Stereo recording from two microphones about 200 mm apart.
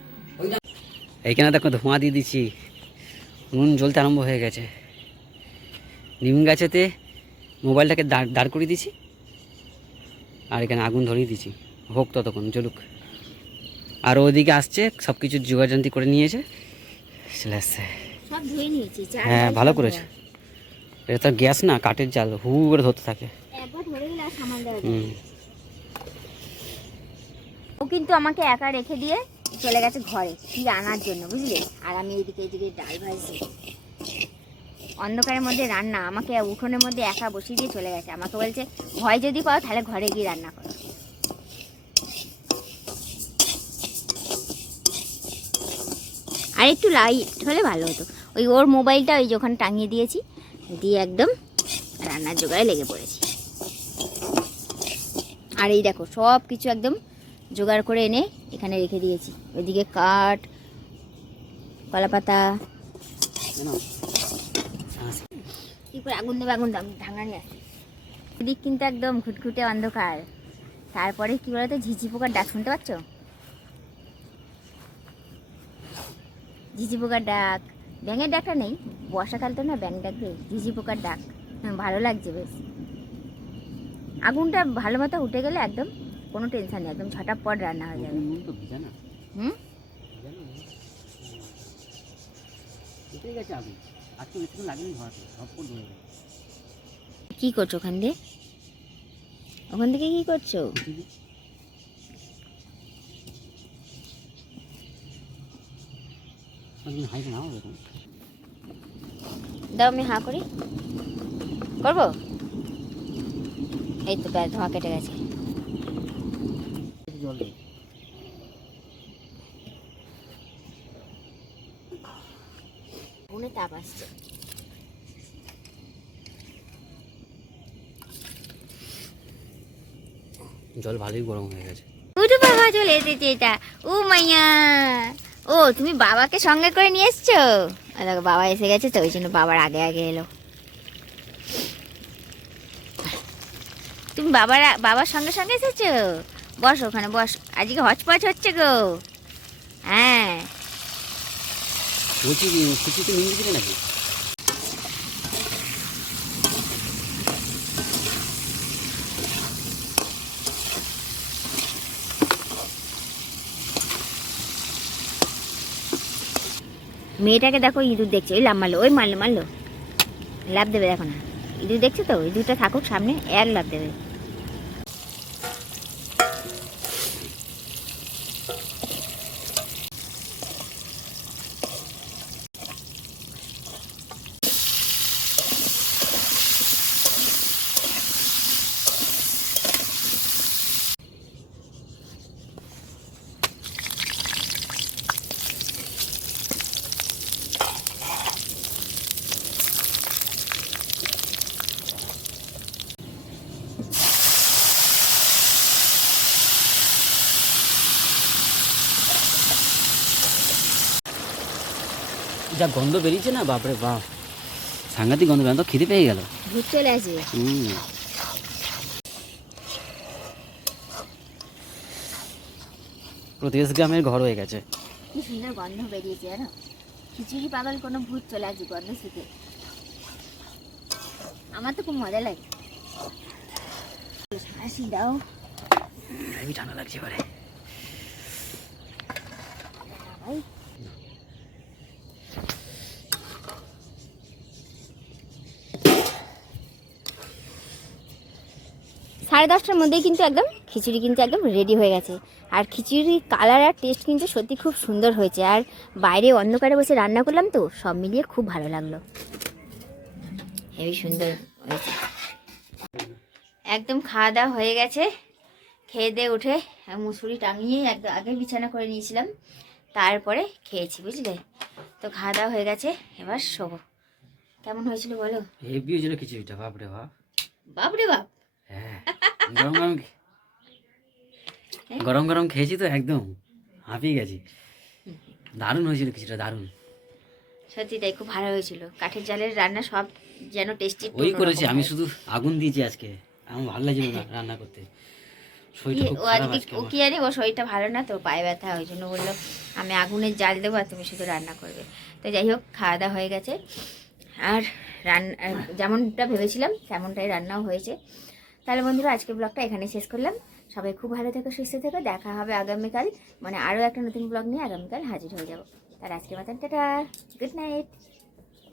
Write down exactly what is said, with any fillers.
এইখানে দেখো ধোঁয়া দিয়ে দিচ্ছি, নুন জ্বলতে আরম্ভ হয়ে গেছে। নিম গাছেতে মোবাইলটাকে দাঁড় দাঁড় করিয়ে দিচ্ছি আর এখানে আগুন ধরিয়ে দিচ্ছি, হোক ততক্ষণ জ্বলুক। আর ওদিকে আসছে, সব কিছু যোগাযান্তি করে নিয়েছে, চলে আসছে। হ্যাঁ ভালো করেছে, এটা তো গ্যাস না, কাঠের জাল, হু করে ধরতে থাকে। হুম ও কিন্তু আমাকে একা রেখে দিয়ে চলে গেছে ঘরে কি আনার জন্য, বুঝলে। আর আমি এইদিকে এইদিকে ডাল ভাজছি, অন্ধকারের মধ্যে রান্না, আমাকে উঠোনের মধ্যে একা বসিয়ে দিয়ে চলে গেছে। আমাকে বলছে ভয় যদি পাও তাহলে ঘরে গিয়ে রান্না করো। আর একটু লাইট হলে ভালো হতো, ওই ওর মোবাইলটা ওই যখন টাঙিয়ে দিয়েছি, দিয়ে একদম রান্নার জোগাড়ে লেগে পড়েছি। আর এই দেখো সব কিছু একদম জোগাড় করে এনে এখানে রেখে দিয়েছি। ওইদিকে কাঠ, কলাপাতা, কি করে আগুন দেবে, আগুন ঢাঙ্গা নিয়ে আসে। এদিক কিন্তু একদম ঘুটঘুটে অন্ধকার। তারপরে কি বলতো, ঝিঝি পোকার ডাক শুনতে পাচ্ছ? ঝিঝি পোকার ডাক, ব্যাঙের ডাকটা নেই, বর্ষাকাল তো না, ব্যাঙ ডাকবে, ঝিঝি পোকার ডাক, ভালো লাগছে বেশ। আগুনটা ভালো মতো উঠে গেলে একদম কোনো টেনশন নেই, একদম ঝটাপট রান্না হয়ে যাবে। হুম কি করছো ওখান দিয়ে? ওখান থেকে কি করছো? দাও আমি হা করি, করবো। এই তো ব্যাস ধোঁয়া কেটে গেছে। অনেক তাপ আসছে। জল ভালোই গরম হয়ে গেছে। উঠো বাবা, চলে এসেছে এটা। ও মাইয়া, ও তুমি বাবাকে সঙ্গে করে নিয়ে এসছো? দেখো বাবা এসে গেছে তো, ওই জন্য বাবার আগে আগে এলো। তুমি বাবার বাবার সঙ্গে সঙ্গে এসেছো? বসো ওখানে, বস। আজকে হচপচ হচ্ছে গো। হ্যাঁ নাকি? মেয়েটাকে দেখো ইঁদুর দেখছে, ওই লাভ মারলো, ওই মারলো মারলো লাভ দেবে, দেখো না ইঁদুর দেখছে তো, ইঁদুরটা থাকুক সামনে, এক লাভ দেবে। যা গন্ধ বেরিয়েছে না, বাপরে বাপ, সাংঘাতিক গন্ধ বেরোনো, তো খিদে পেয়ে গেল, ভূত চলে আসে। হুম প্রতিবেশ গ্রামের ঘর হয়ে গেছে, কি সুন্দর গন্ধ বেরিয়েছে জানো, খিচুড়ি পাগল কোনো ভূত চলে আসে গন্ধ শুকে, আমার তো খুব মজা লাগে। হাসি দাও, আমি ঠান্ডা লাগছে এবারে। সাড়ে দশটার মধ্যেই কিন্তু একদম খিচুড়ি কিন্তু একদম রেডি হয়ে গেছে, আর খিচুড়ির কালার আর টেস্ট কিন্তু সত্যি খুব সুন্দর হয়েছে, আর বাইরে অন্ধকারে বসে রান্না করলাম তো সব মিলিয়ে খুব ভালো লাগলো, হেবি সুন্দর হয়েছে। একদম খাওয়া দাওয়া হয়ে গেছে, খেয়ে দিয়ে উঠে মুসুরি টাঙিয়ে একদম আগে বিছানা করে নিয়েছিলাম, তারপরে খেয়েছি বুঝলে। তো খাওয়া দাওয়া হয়ে গেছে, এবার শোবো। কেমন হয়েছিল বলো? হেবি হয়েছিল খিচুড়িটা, বাপরে বাপ, বাপরে বাপ। হ্যাঁ গরম গরম গরম গরম খেয়েছি তো একদম হাঁপিয়ে গেছি, দারুণ হয়েছিল খিচুড়িটা, দারুণ সত্যি তাই, খুব ভালো হয়েছিল। কাঠের জালের রান্না সব যেন টেস্টি ওই করেছি, আমি শুধু আগুন দিয়েছি আজকে, আমার ভালো লাগছিল না রান্না করতে, শরীরটা খুব খারাপ আজকে। ও কি জানি ও শরীরটা ভালো না তো, পায়ে ব্যথা, ওই জন্য বললো আমি আগুনের জাল দেবো আর তুমি শুধু রান্না করবে। তো যাই হোক খাওয়া দাওয়া হয়ে গেছে, আর রান্না যেমনটা ভেবেছিলাম তেমনটাই রান্নাও হয়েছে। তাহলে বন্ধুরা আজকে ব্লগটা এখানে শেষ করলাম, সবাই খুব ভালো থেকো, সুস্থ থেকো, দেখা হবে আগামীকাল, মানে আরও একটা নতুন ব্লগ নিয়ে আগামীকাল হাজির হয়ে যাবো। তার আজকে মতন টাটা, গুড নাইট।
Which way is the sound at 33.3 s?
Centre (ahead or behind).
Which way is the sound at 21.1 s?
15° left (ahead or behind).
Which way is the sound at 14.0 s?
5° right (ahead or behind).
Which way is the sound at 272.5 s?
Centre (ahead or behind).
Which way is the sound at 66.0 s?
Centre (ahead or behind).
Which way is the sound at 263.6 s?
5° left (ahead or behind).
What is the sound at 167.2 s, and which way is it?
Speech, 10° left (ahead or behind).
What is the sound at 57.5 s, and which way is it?
Speech, centre (ahead or behind).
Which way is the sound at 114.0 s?
Centre (ahead or behind).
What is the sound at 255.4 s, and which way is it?
Speech, 30° left (ahead or behind).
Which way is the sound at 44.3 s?
Centre (ahead or behind).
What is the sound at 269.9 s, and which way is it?
A woman's voice, centre (ahead or behind).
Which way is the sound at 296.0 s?
5° right (ahead or behind).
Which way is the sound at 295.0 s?
25° left (ahead or behind).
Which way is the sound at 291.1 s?
35° left (ahead or behind).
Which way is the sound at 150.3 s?
Centre (ahead or behind).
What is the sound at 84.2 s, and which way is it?
Speech, 10° left (ahead or behind).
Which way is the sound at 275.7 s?
10° left (ahead or behind).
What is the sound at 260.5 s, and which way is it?
Keys jangling, 20° right (ahead or behind).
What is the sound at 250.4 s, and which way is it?
A woman's voice, 5° left (ahead or behind).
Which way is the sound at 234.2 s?
40° right (ahead or behind).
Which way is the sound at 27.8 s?
10° left (ahead or behind).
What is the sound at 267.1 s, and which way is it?
A woman's voice, 25° right (ahead or behind).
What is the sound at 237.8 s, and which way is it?
Vehicle, centre (ahead or behind).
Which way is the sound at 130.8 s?
Centre (ahead or behind).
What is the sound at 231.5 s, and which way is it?
Speech, 10° right (ahead or behind).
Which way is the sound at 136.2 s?
20° left (ahead or behind).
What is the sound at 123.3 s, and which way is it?
Music, 35° left (ahead or behind).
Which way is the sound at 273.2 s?
Centre (ahead or behind).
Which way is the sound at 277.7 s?
25° right (ahead or behind).